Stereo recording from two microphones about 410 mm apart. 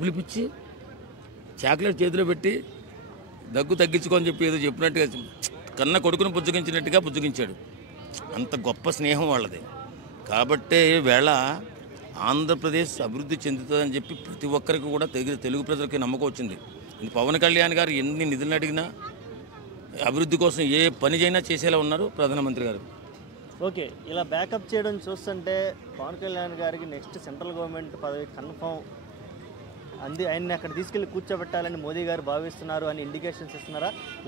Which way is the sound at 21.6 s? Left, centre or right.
Right.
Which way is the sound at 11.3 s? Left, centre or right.
Right.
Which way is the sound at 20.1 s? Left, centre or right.
Right.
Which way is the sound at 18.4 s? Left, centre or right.
Right.